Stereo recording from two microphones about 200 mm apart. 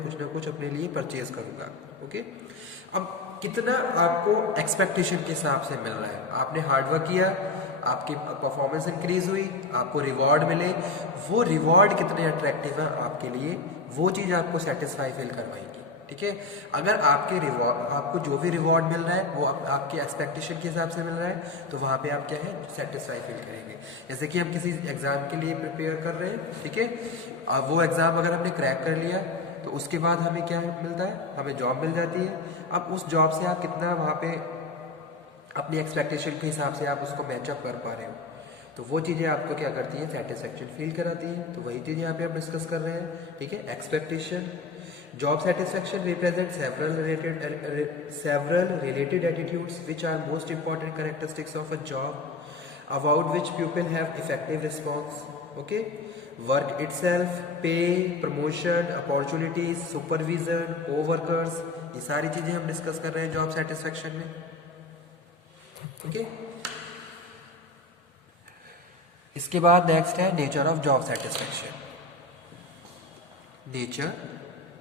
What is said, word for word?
कुछ ना कुछ अपने लिए परचेज करूंगा। ओके, अब कितना आपको एक्सपेक्टेशन के हिसाब से मिल रहा है, आपने हार्डवर्क किया, आपकी परफॉर्मेंस इंक्रीज हुई, आपको रिवॉर्ड मिले, वो रिवॉर्ड कितने अट्रैक्टिव है आपके लिए, वो चीज़ आपको सेटिस्फाई फील करवाएंगी। ठीक है, अगर आपके रिवॉर्ड आपको जो भी रिवॉर्ड मिल रहा है वो आप, आपके एक्सपेक्टेशन के हिसाब से मिल रहा है, तो वहाँ पे आप क्या है सेटिस्फाई फील करेंगे। जैसे कि हम किसी एग्जाम के लिए प्रिपेयर कर रहे हैं, ठीक है, अब वो एग्जाम अगर हमने क्रैक कर लिया तो उसके बाद हमें क्या मिलता है, हमें जॉब मिल जाती है। अब उस जॉब से आप कितना वहाँ पे अपनी एक्सपेक्टेशन के हिसाब से आप उसको मैचअप कर पा रहे हो, तो वो चीज़ें आपको क्या करती है सेटिस्फेक्शन फील कराती है। तो वही चीज़ यहाँ पे आप डिस्कस कर रहे हैं। ठीक है, expectation, job satisfaction represent several related several related attitudes which are most important characteristics of a job about which people have effective response. Okay, work itself, पे, प्रमोशन, अपॉर्चुनिटीज, सुपरविजन, को वर्कर्स, ये सारी चीजें हम डिस्कस कर रहे हैं job satisfaction में। ओके, इसके बाद नेक्स्ट है nature of job satisfaction. Nature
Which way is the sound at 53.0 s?
60° right (ahead or behind).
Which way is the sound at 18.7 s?
90° right.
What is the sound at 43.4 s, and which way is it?
A man's voice, 65° right (ahead or behind).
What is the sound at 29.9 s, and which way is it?
A man's voice, 65° right (ahead or behind).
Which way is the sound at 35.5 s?
65° right (ahead or behind).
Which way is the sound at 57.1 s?
65° right (ahead or behind).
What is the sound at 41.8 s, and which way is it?
A man's voice, 65° right (ahead or behind).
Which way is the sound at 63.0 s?
90° right.